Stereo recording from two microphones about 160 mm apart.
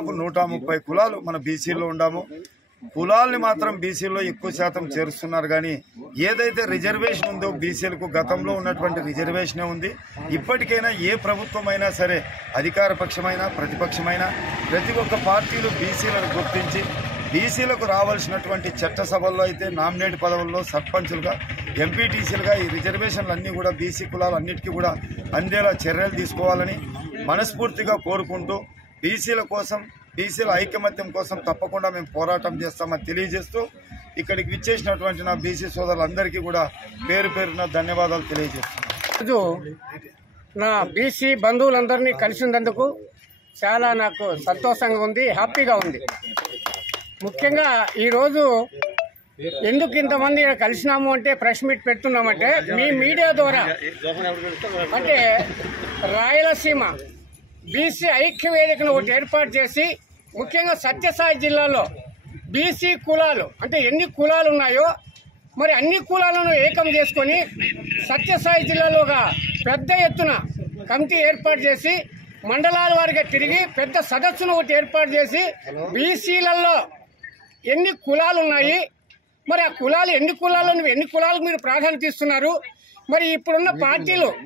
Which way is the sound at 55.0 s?
25° right (ahead or behind).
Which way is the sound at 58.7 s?
45° right (ahead or behind).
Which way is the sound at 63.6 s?
45° right (ahead or behind).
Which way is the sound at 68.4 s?
20° right (ahead or behind).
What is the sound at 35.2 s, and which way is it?
A man's voice, 15° right (ahead or behind).